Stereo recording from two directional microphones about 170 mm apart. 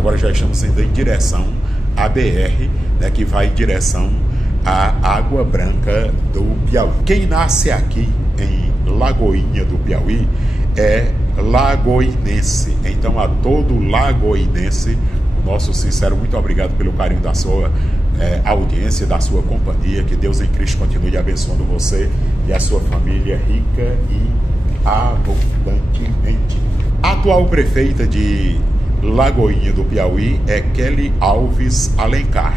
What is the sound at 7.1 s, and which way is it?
A man's voice, centre (ahead or behind).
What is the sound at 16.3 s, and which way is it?
A man's voice, 5° left (ahead or behind).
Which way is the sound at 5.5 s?
15° left (ahead or behind).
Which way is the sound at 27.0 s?
Centre (ahead or behind).